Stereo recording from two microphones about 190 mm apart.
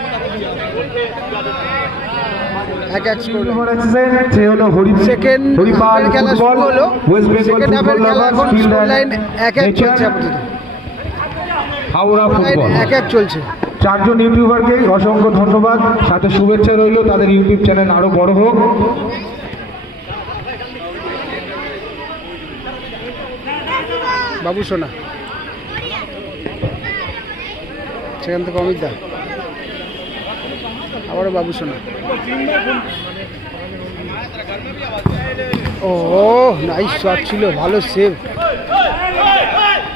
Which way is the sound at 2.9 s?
Centre (ahead or behind).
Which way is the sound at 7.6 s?
5° left (ahead or behind).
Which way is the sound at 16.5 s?
30° left (ahead or behind).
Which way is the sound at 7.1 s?
45° right (ahead or behind).